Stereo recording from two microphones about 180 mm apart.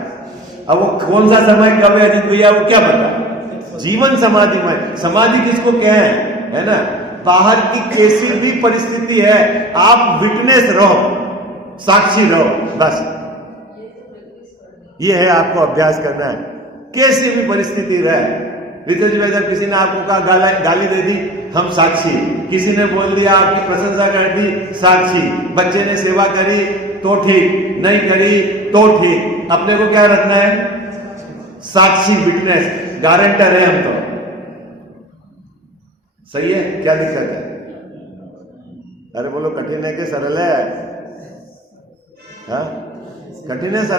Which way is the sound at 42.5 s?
20° right (ahead or behind).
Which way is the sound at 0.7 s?
30° right (ahead or behind).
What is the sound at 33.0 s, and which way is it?
A man's voice, 25° right (ahead or behind).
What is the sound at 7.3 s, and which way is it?
A man's voice, 20° right (ahead or behind).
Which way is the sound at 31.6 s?
25° right (ahead or behind).